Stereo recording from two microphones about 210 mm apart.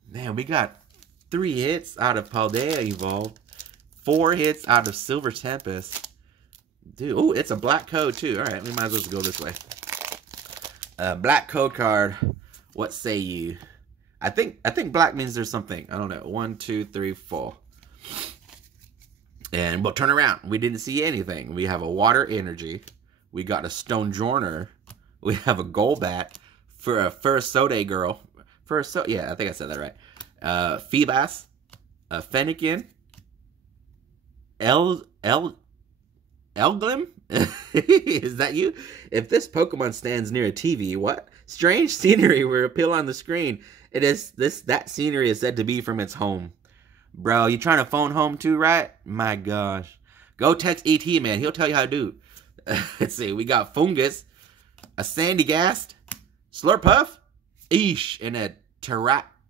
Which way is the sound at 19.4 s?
20° right (ahead or behind).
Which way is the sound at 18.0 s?
25° right (ahead or behind).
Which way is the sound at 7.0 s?
25° right (ahead or behind).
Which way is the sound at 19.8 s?
20° right (ahead or behind).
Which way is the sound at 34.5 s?
20° right (ahead or behind).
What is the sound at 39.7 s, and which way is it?
Speech, 15° right (ahead or behind).